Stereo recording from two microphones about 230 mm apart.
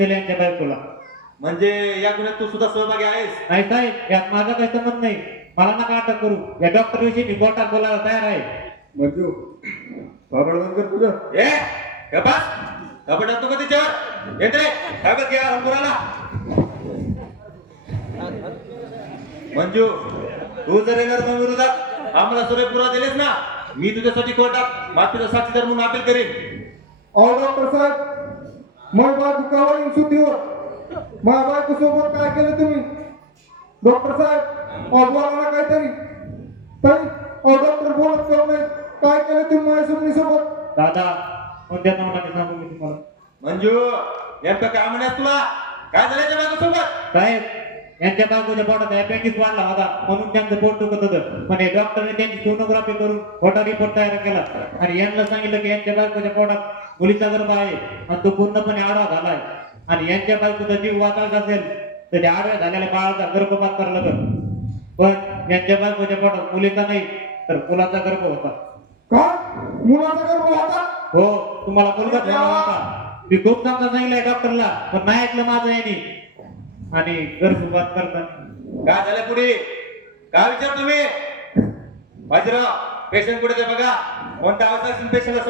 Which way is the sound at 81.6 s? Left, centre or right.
Right.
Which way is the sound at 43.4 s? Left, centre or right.
Right.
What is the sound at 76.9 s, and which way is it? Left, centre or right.
A man's voice, right.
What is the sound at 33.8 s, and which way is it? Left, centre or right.
Speech, right.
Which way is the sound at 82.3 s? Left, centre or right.
Right.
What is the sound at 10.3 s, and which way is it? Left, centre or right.
Speech, right.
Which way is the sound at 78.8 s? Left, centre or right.
Right.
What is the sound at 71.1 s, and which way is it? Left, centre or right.
A man's voice, right.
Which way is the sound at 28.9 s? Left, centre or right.
Right.